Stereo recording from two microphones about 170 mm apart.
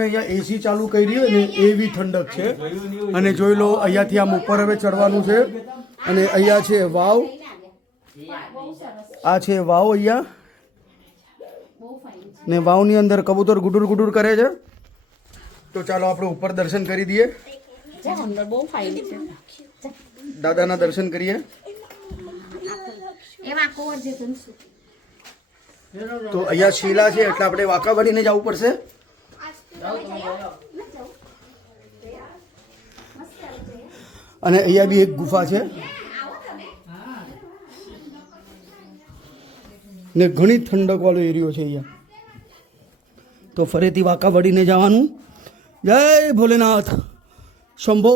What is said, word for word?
અહીંયા એસી ચાલુ કરી હોય ને એવી ઠંડક છે અને જોઈ લો અહીંયાથી આમ ઉપર હવે ચડવાનું છે અને અહીંયા છે વાવ આ છે વાવ અહીંયા ને વાવની અંદર કબૂતર ગુડુર ગુડુર કરે છે તો ચાલો આપણે ઉપર દર્શન કરી દઈએ દાદાના દર્શન કરીએ તો અહીંયા શીલા છે એટલે આપણે વાંકા વળીને જવું પડશે અને અહીંયા બી એક ગુફા છે ને ઘણી ઠંડક વાળો એરિયો છે અહીંયા તો ફરીથી વાંકા વળીને જવાનું જય ભોલેનાથ શંભો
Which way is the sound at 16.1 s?
15° left (ahead or behind).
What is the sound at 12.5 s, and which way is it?
Speech, 20° left (ahead or behind).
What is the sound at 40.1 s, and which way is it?
A man's voice, 40° right (ahead or behind).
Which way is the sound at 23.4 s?
75° right (ahead or behind).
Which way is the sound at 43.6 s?
45° right (ahead or behind).